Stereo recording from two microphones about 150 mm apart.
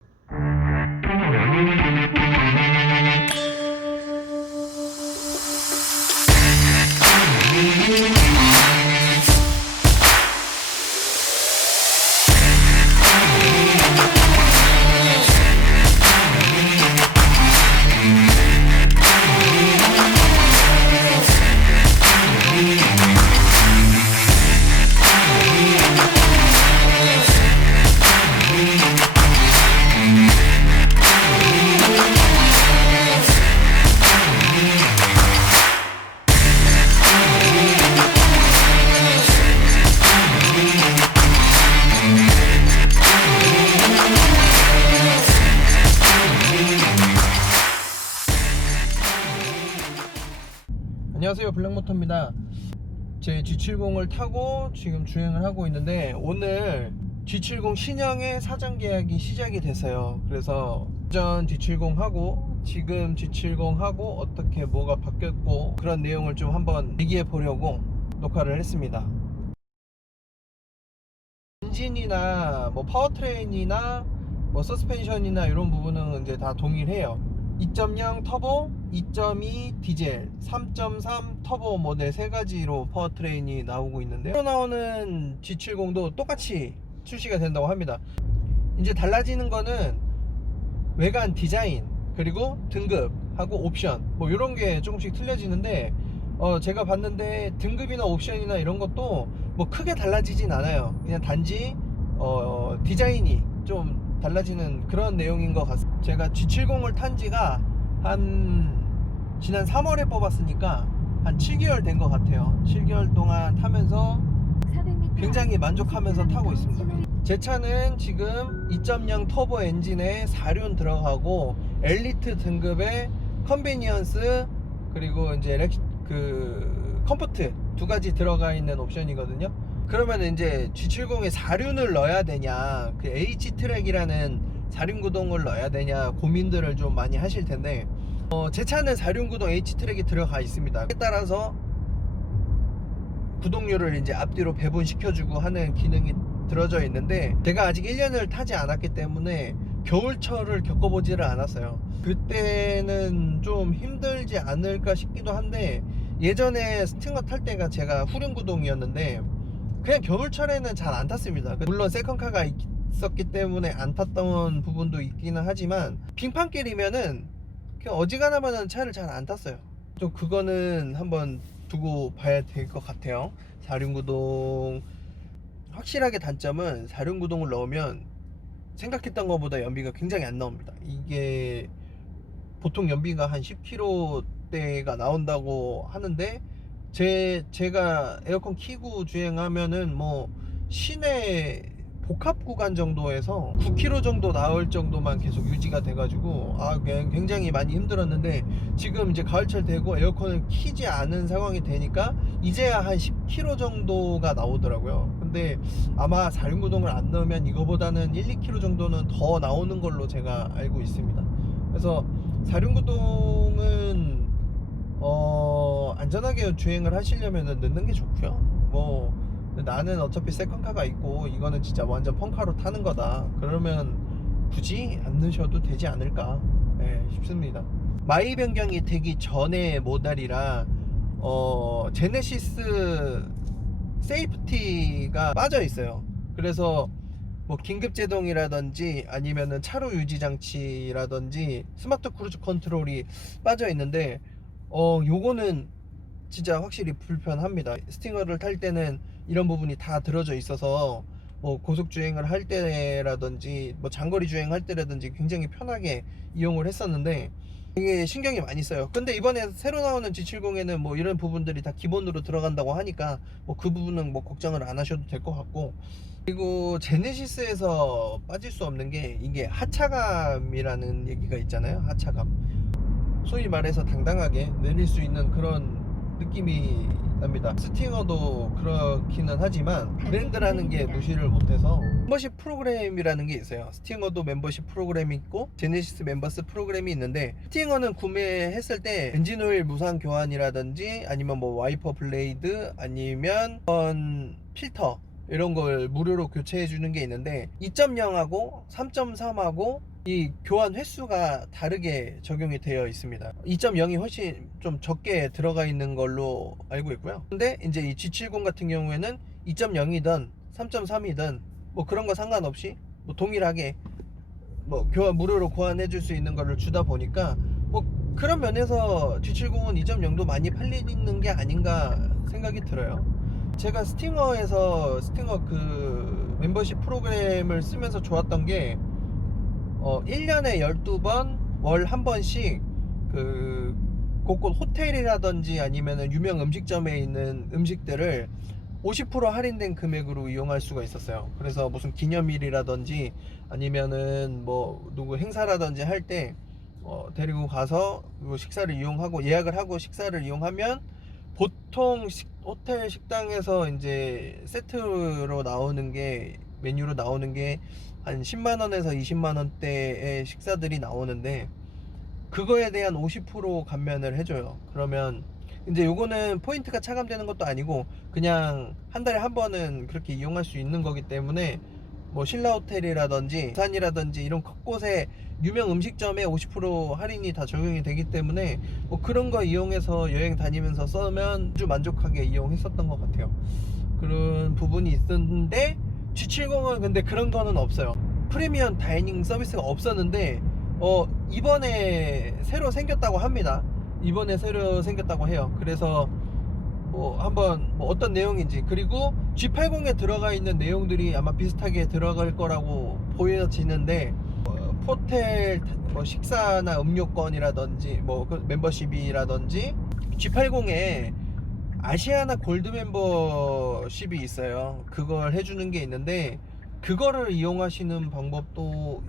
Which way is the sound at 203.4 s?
5° right (ahead or behind).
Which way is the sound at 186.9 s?
5° right (ahead or behind).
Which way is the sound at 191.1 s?
5° right (ahead or behind).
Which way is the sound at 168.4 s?
Centre (ahead or behind).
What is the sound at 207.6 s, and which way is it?
Speech, 5° right (ahead or behind).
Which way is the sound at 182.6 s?
Centre (ahead or behind).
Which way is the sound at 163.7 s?
Centre (ahead or behind).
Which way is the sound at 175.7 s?
5° right (ahead or behind).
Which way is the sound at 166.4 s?
Centre (ahead or behind).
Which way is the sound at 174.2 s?
20° left (ahead or behind).